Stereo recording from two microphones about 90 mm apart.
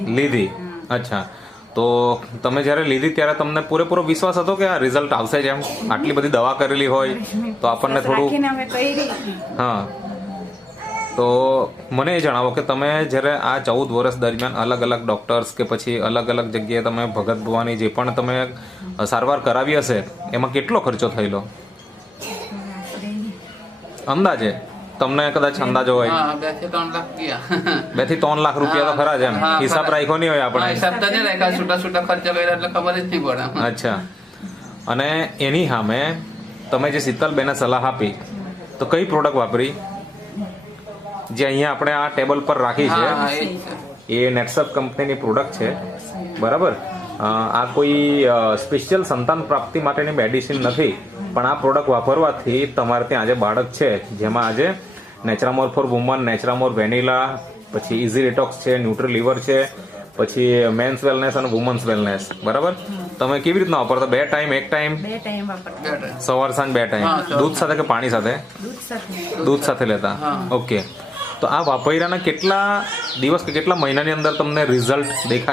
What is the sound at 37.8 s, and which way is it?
A man's voice, 5° left (ahead or behind).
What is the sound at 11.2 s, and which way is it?
Speech, 5° left (ahead or behind).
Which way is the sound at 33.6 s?
Centre (ahead or behind).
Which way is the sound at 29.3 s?
10° right (ahead or behind).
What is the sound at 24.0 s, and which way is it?
A man's voice, 5° left (ahead or behind).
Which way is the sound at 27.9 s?
Centre (ahead or behind).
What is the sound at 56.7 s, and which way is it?
A man's voice, 20° right (ahead or behind).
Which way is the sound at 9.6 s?
5° left (ahead or behind).